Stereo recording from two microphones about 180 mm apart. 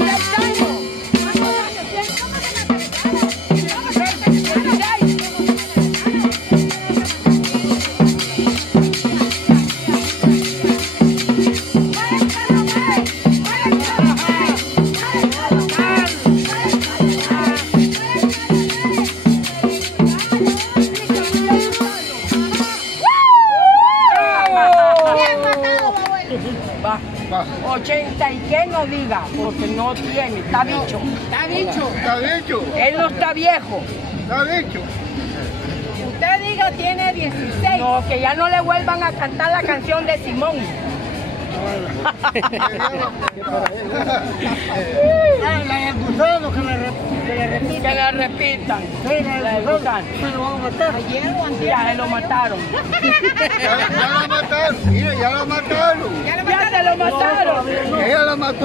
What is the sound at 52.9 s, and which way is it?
Snicker, 45° left (ahead or behind).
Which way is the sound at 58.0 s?
25° right (ahead or behind).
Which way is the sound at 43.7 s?
20° right (ahead or behind).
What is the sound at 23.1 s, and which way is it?
Police car, 15° left (ahead or behind).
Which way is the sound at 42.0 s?
35° right (ahead or behind).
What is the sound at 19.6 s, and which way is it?
Music, 30° left (ahead or behind).